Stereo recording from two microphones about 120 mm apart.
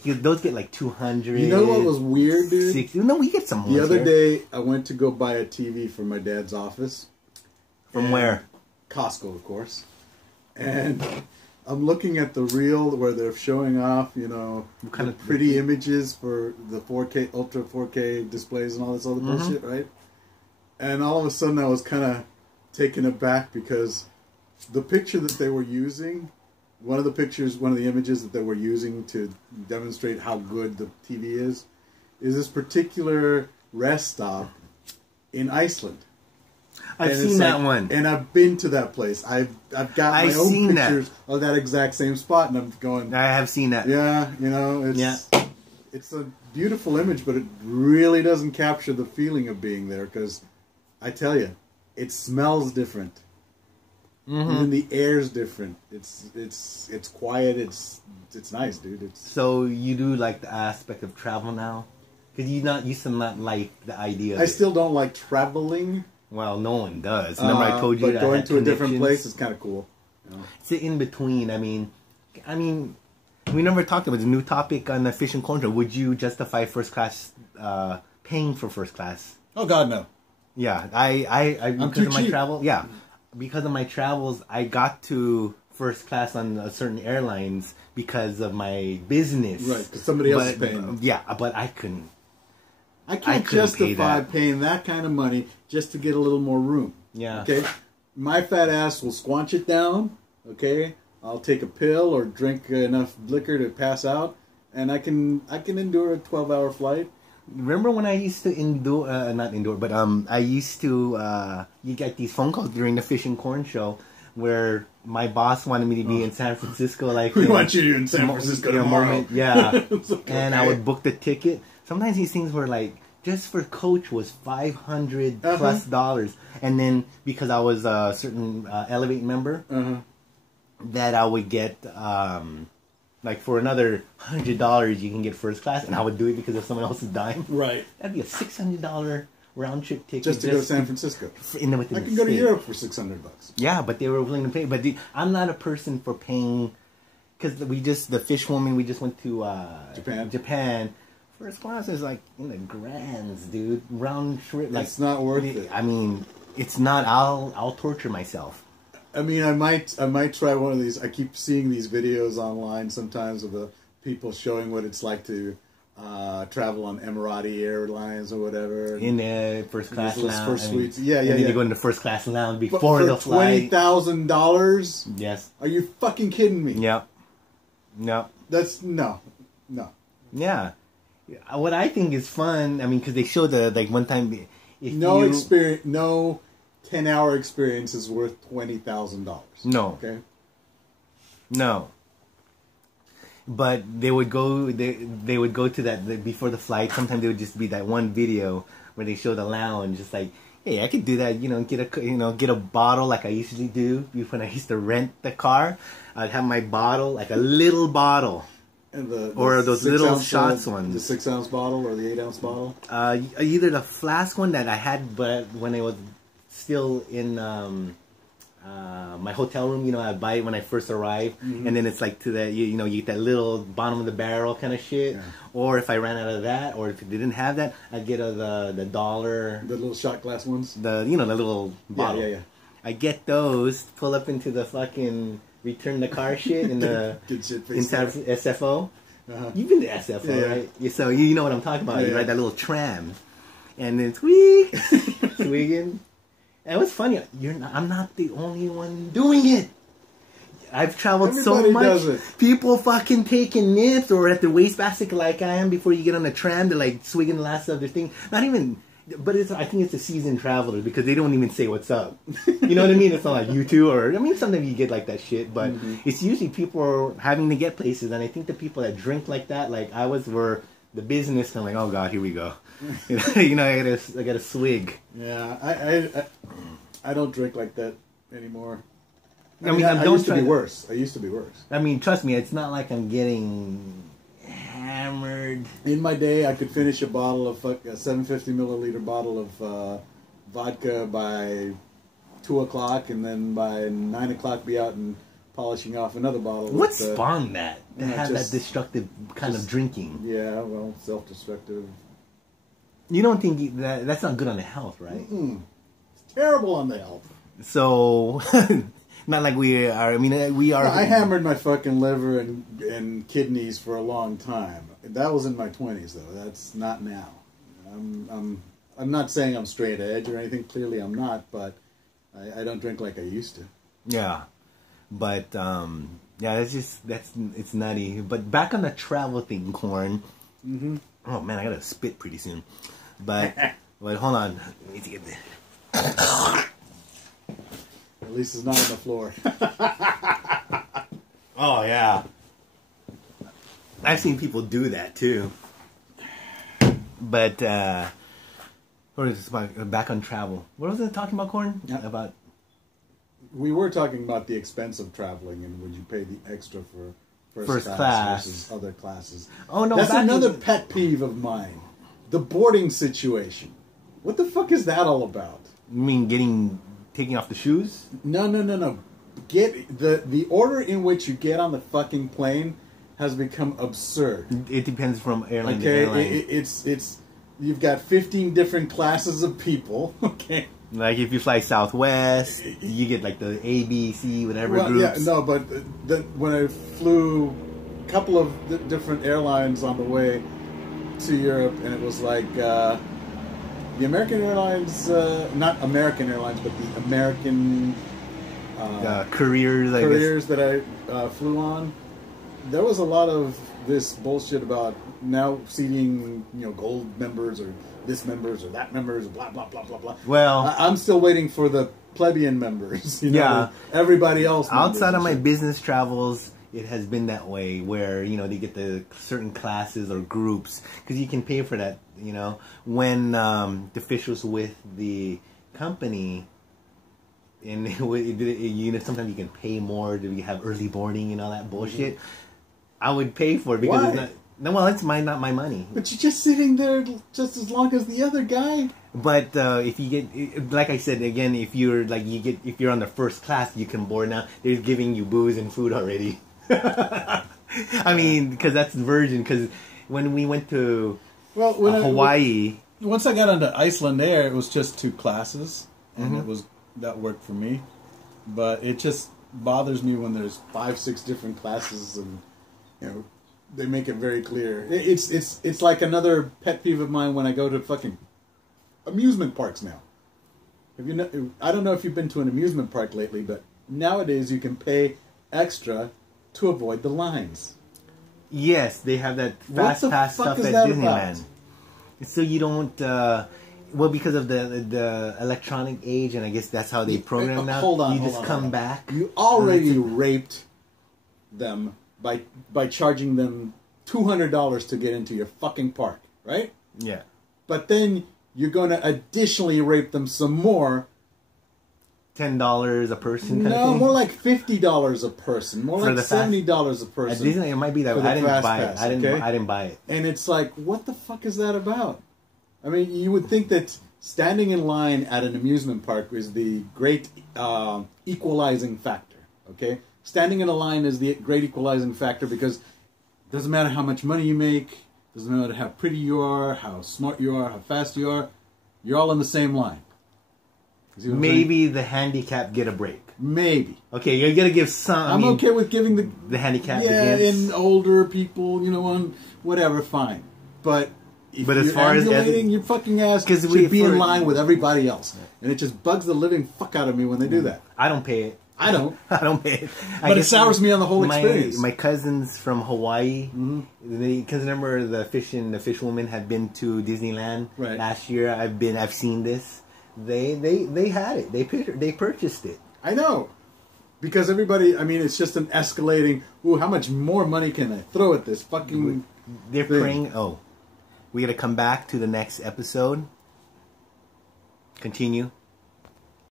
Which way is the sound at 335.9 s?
35° left (ahead or behind).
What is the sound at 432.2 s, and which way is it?
Speech, 30° left (ahead or behind).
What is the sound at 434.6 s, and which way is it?
Speech, 15° left (ahead or behind).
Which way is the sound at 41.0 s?
35° right (ahead or behind).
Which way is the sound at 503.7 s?
35° right (ahead or behind).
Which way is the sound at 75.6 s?
15° left (ahead or behind).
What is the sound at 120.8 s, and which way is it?
Speech, 20° left (ahead or behind).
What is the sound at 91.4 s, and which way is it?
Speech, 15° left (ahead or behind).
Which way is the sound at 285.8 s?
35° right (ahead or behind).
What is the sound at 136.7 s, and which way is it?
Speech, centre (ahead or behind).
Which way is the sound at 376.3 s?
40° right (ahead or behind).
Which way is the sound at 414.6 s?
25° left (ahead or behind).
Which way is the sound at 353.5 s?
35° right (ahead or behind).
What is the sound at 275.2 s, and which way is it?
Speech, 45° right (ahead or behind).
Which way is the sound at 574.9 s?
10° left (ahead or behind).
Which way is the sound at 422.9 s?
25° left (ahead or behind).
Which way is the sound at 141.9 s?
40° right (ahead or behind).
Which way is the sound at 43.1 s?
25° left (ahead or behind).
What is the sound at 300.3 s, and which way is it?
Speech, 35° right (ahead or behind).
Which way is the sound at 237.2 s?
35° right (ahead or behind).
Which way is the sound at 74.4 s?
15° left (ahead or behind).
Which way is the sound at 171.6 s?
15° left (ahead or behind).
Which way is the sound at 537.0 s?
50° right (ahead or behind).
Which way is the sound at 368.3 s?
35° right (ahead or behind).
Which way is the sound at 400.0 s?
35° right (ahead or behind).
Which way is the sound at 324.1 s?
25° left (ahead or behind).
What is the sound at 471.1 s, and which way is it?
Speech, 35° right (ahead or behind).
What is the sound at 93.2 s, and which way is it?
Speech, 15° left (ahead or behind).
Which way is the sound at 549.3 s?
25° left (ahead or behind).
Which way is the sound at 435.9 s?
35° right (ahead or behind).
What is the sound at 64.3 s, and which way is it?
Speech, 35° right (ahead or behind).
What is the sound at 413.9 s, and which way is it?
Speech, 35° right (ahead or behind).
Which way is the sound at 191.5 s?
15° left (ahead or behind).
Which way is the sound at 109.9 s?
30° left (ahead or behind).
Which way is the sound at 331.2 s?
15° left (ahead or behind).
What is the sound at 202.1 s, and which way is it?
Speech, 30° left (ahead or behind).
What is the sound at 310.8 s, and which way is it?
Speech, 35° right (ahead or behind).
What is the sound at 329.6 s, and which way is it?
Speech, 30° left (ahead or behind).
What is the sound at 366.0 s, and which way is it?
Speech, 30° left (ahead or behind).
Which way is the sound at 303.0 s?
25° left (ahead or behind).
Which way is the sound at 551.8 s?
25° left (ahead or behind).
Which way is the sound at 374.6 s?
20° left (ahead or behind).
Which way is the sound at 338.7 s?
35° right (ahead or behind).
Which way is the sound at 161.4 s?
35° right (ahead or behind).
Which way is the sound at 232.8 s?
10° left (ahead or behind).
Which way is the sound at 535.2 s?
45° right (ahead or behind).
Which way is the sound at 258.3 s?
25° left (ahead or behind).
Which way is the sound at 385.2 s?
35° right (ahead or behind).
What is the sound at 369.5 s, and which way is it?
Speech, 40° right (ahead or behind).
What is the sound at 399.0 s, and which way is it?
Speech, 25° left (ahead or behind).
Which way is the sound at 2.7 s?
10° left (ahead or behind).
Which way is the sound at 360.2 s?
35° right (ahead or behind).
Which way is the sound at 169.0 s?
20° left (ahead or behind).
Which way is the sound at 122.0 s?
30° left (ahead or behind).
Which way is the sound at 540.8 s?
40° right (ahead or behind).